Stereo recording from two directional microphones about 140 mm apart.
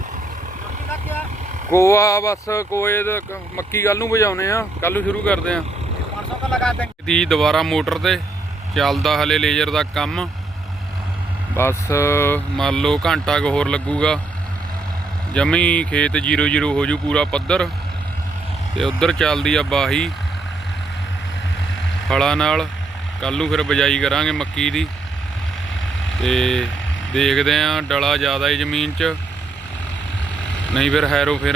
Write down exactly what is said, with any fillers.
ਕੋਆ ਬਸ ਕੋਏ ਦਾ ਮੱਕੀ ਕੱਲ ਨੂੰ ਭਜਾਉਣੇ ਆ, ਕੱਲ ਨੂੰ ਸ਼ੁਰੂ ਕਰਦੇ ਆ। ਤੀ ਦੁਬਾਰਾ ਮੋਟਰ ਤੇ ਚੱਲਦਾ ਹਲੇ ਲੇਜ਼ਰ ਦਾ ਕੰਮ, ਬਸ ਮੰਨ ਲਓ ਘੰਟਾ ਕੁ ਹੋਰ ਲੱਗੂਗਾ, ਜਮੀ ਖੇਤ ਜੀਰੋ ਜੀਰੋ ਹੋ ਜੂ ਪੂਰਾ ਪੱਧਰ। ਤੇ ਉੱਧਰ ਚੱਲਦੀ ਆ ਬਾਹੀ ਹਲਾਂ ਨਾਲ, ਕੱਲ ਨੂੰ ਫਿਰ ਬਿਜਾਈ ਕਰਾਂਗੇ ਮੱਕੀ ਦੀ। ਤੇ ਦੇਖਦੇ ਆ ਡਲਾ ਜ਼ਿਆਦਾ ਹੈ ਜ਼ਮੀਨ 'ਚ, ਨਹੀਂ ਫਿਰ ਹੈਰੋ ਫਿਰ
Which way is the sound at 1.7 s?
20° left (ahead or behind).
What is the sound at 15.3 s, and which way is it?
Speech, 5° left (ahead or behind).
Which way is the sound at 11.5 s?
20° left (ahead or behind).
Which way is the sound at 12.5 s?
5° left (ahead or behind).